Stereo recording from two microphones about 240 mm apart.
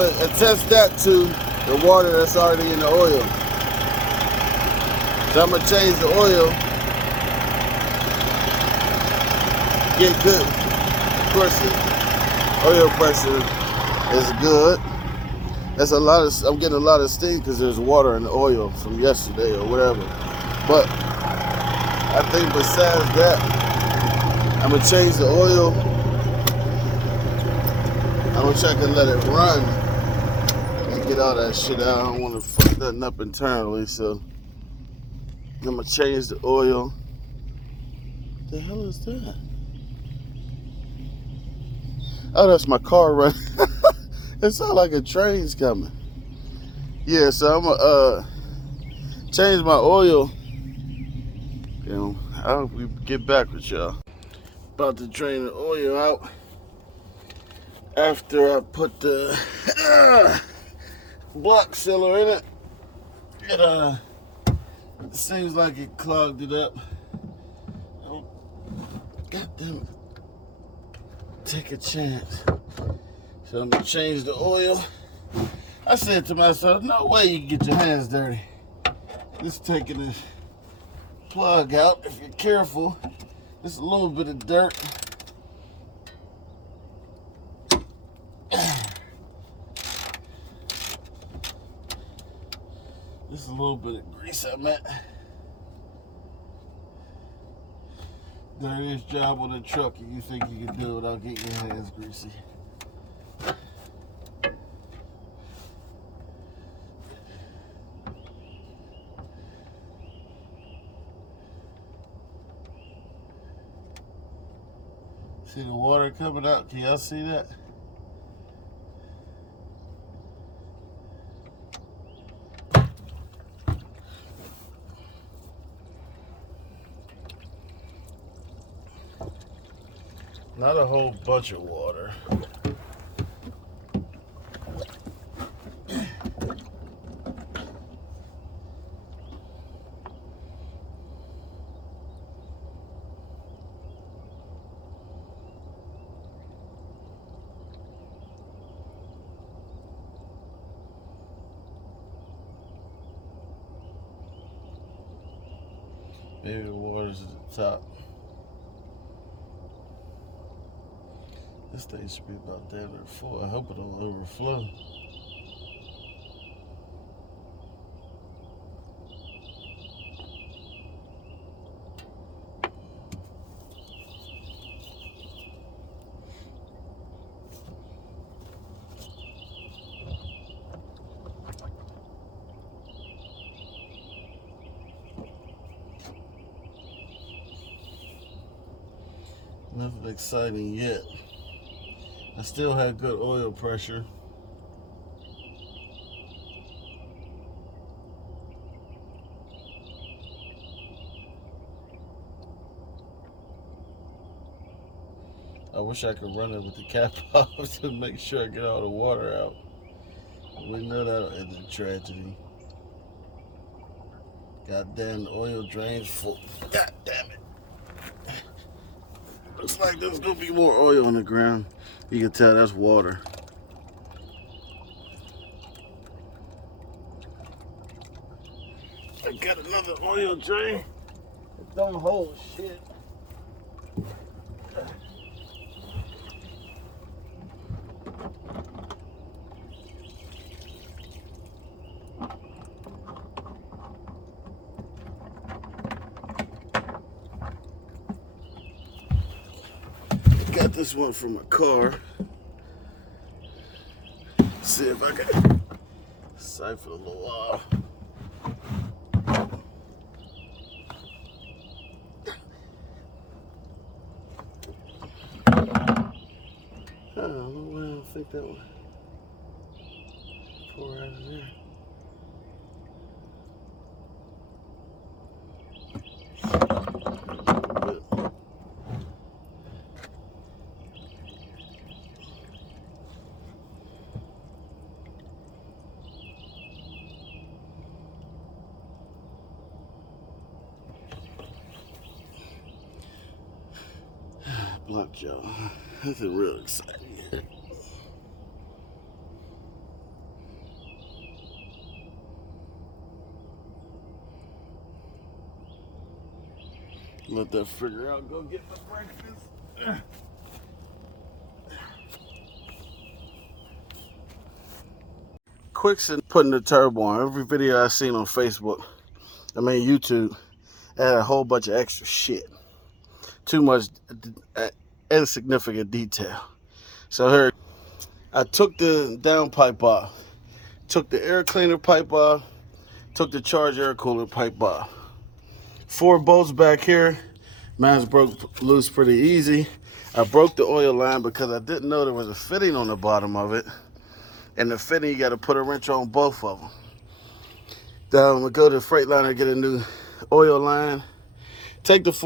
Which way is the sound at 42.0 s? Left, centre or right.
Left.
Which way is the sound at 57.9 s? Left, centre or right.
Centre.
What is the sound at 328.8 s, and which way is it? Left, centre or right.
Speech, left.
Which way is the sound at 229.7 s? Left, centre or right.
Left.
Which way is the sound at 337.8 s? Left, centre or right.
Right.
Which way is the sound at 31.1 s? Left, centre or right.
Left.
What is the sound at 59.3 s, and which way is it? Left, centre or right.
Speech, left.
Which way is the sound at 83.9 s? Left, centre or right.
Left.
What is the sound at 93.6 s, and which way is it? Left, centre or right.
Speech, left.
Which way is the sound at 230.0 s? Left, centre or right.
Left.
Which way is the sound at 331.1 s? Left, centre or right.
Centre.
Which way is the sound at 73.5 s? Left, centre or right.
Centre.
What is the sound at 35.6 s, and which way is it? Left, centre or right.
Speech, centre.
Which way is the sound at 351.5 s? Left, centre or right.
Left.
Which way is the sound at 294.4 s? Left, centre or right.
Left.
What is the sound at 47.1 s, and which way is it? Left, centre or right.
Speech, centre.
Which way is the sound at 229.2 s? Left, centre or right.
Left.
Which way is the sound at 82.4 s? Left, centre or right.
Left.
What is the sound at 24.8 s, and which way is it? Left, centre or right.
Speech, centre.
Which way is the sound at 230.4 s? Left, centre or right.
Centre.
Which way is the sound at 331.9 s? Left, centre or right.
Left.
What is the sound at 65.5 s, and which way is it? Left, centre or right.
Speech, left.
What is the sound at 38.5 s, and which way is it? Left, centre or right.
Speech, left.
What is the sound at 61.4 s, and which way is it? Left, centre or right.
Speech, left.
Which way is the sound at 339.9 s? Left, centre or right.
Centre.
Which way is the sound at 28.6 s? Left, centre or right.
Centre.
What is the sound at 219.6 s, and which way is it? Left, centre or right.
Speech, left.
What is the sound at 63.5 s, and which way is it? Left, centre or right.
Speech, left.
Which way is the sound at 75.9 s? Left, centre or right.
Left.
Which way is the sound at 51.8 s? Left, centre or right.
Centre.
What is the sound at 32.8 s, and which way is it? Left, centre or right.
Speech, centre.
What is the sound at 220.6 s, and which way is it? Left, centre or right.
Speech, left.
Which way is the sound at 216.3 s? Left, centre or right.
Left.